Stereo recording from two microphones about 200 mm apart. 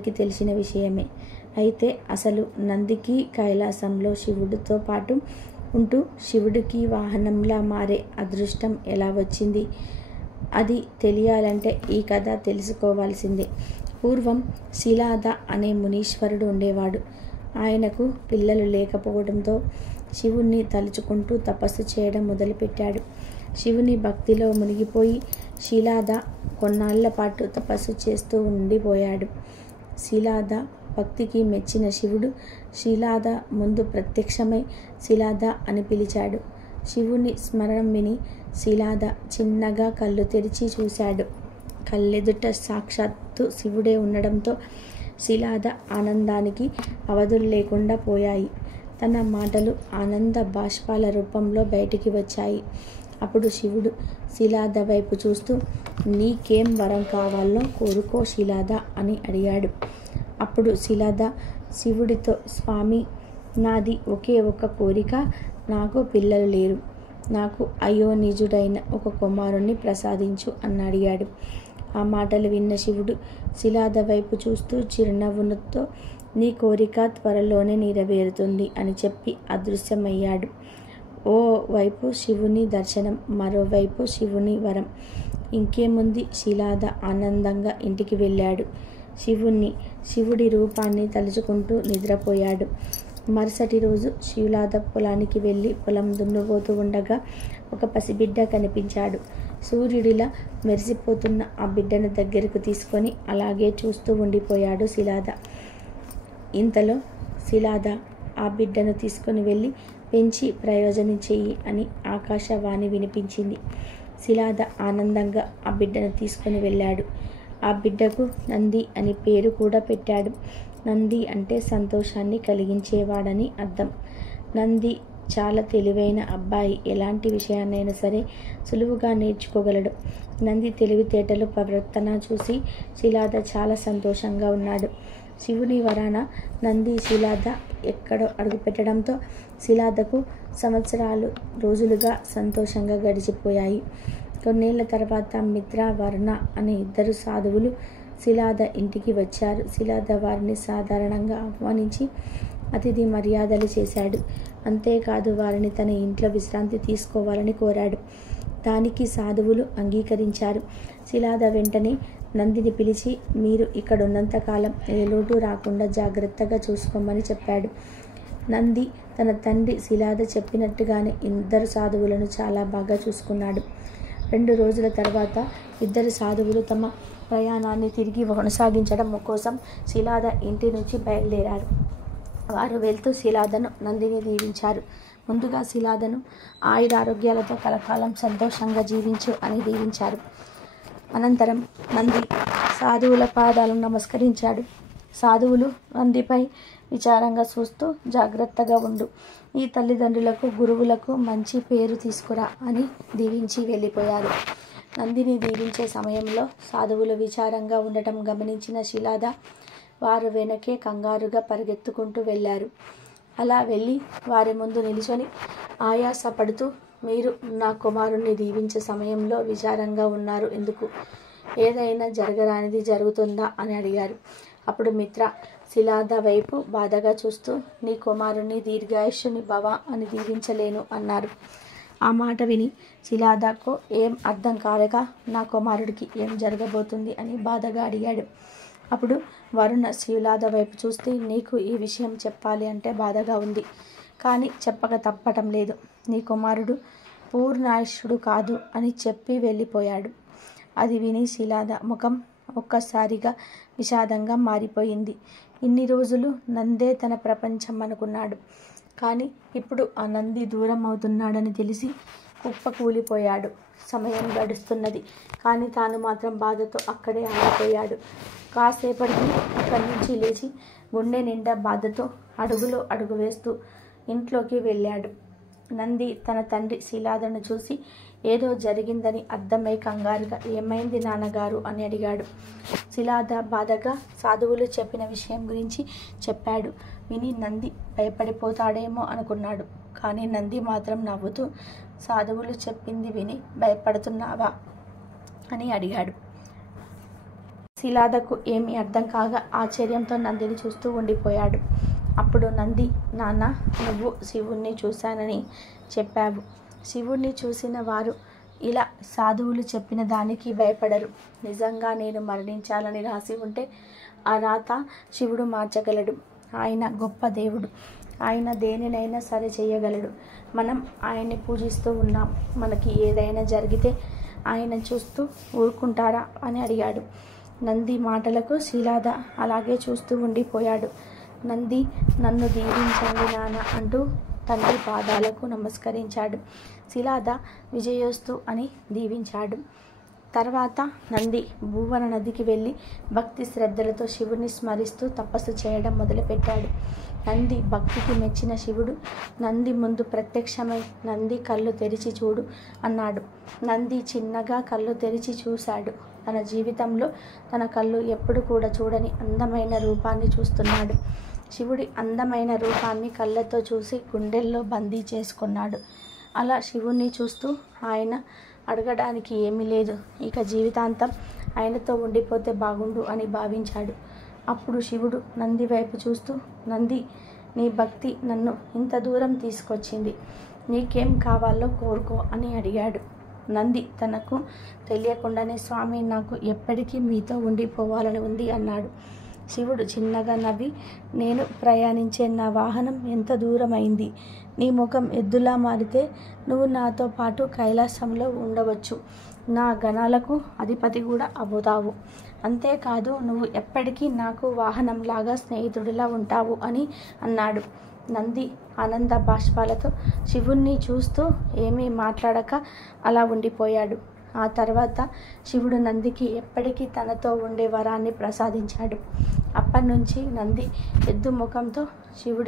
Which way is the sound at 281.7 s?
5° left (ahead or behind).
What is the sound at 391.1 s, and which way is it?
A woman's voice, 5° left (ahead or behind).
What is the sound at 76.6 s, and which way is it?
A woman's voice, 10° left (ahead or behind).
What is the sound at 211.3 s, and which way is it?
A woman's voice, 25° left (ahead or behind).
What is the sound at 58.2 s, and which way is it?
A woman's voice, 10° left (ahead or behind).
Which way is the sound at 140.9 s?
15° left (ahead or behind).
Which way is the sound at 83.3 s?
15° left (ahead or behind).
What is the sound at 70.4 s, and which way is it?
A woman's voice, 15° left (ahead or behind).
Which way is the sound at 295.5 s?
5° left (ahead or behind).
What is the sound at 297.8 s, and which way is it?
A woman's voice, 10° left (ahead or behind).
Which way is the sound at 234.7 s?
20° left (ahead or behind).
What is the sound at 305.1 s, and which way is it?
A woman's voice, centre (ahead or behind).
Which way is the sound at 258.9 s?
20° left (ahead or behind).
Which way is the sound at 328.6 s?
5° left (ahead or behind).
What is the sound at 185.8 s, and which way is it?
Speech, 25° left (ahead or behind).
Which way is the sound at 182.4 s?
10° left (ahead or behind).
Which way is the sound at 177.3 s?
35° left (ahead or behind).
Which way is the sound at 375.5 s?
5° left (ahead or behind).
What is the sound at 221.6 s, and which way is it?
A woman's voice, 20° left (ahead or behind).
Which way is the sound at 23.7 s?
10° left (ahead or behind).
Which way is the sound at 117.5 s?
10° left (ahead or behind).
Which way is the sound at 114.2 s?
15° left (ahead or behind).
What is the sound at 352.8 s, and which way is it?
A woman's voice, centre (ahead or behind).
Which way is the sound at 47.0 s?
15° left (ahead or behind).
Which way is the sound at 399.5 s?
5° left (ahead or behind).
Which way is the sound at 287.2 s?
5° left (ahead or behind).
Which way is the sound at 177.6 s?
20° left (ahead or behind).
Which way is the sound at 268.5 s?
10° left (ahead or behind).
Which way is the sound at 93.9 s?
10° left (ahead or behind).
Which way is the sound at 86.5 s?
15° left (ahead or behind).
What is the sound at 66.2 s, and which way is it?
A woman's voice, 10° left (ahead or behind).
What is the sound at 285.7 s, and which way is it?
Speech, 35° left (ahead or behind).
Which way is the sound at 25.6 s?
15° left (ahead or behind).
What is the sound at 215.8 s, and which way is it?
A woman's voice, 20° left (ahead or behind).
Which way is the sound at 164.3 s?
10° left (ahead or behind).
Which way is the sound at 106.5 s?
10° left (ahead or behind).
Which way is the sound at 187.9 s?
25° left (ahead or behind).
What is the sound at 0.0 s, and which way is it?
A woman's voice, 10° left (ahead or behind).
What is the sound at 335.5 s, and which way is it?
A woman's voice, 5° left (ahead or behind).